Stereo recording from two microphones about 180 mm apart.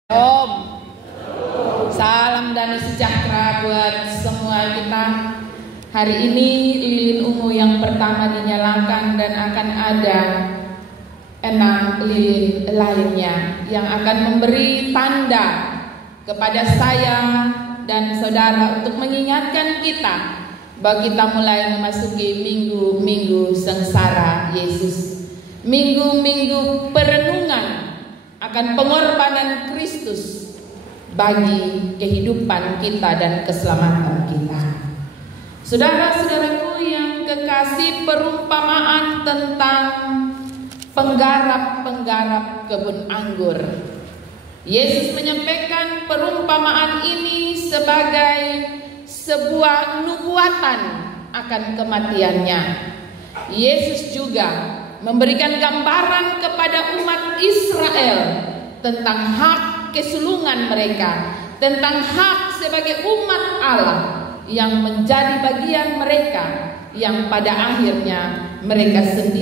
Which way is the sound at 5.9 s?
15° left (ahead or behind).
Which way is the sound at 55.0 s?
20° left (ahead or behind).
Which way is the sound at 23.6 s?
20° left (ahead or behind).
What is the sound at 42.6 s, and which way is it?
A man's voice, 20° left (ahead or behind).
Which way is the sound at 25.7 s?
15° left (ahead or behind).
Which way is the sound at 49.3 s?
15° left (ahead or behind).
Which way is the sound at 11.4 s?
15° left (ahead or behind).